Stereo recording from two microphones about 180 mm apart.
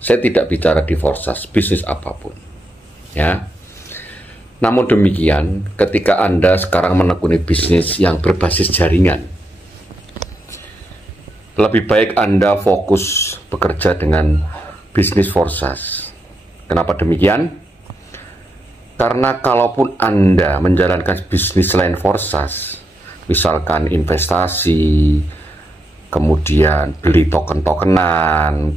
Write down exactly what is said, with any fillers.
Saya tidak bicara di Forsas, bisnis apapun. Ya. Namun demikian, ketika Anda sekarang menekuni bisnis yang berbasis jaringan, lebih baik Anda fokus bekerja dengan bisnis Forsas. Kenapa demikian? Karena kalaupun Anda menjalankan bisnis selain Forsas, misalkan investasi, kemudian beli token-tokenan,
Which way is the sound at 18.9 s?
10° left (ahead or behind).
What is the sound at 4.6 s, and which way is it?
Speech, 10° left (ahead or behind).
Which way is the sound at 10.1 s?
25° left (ahead or behind).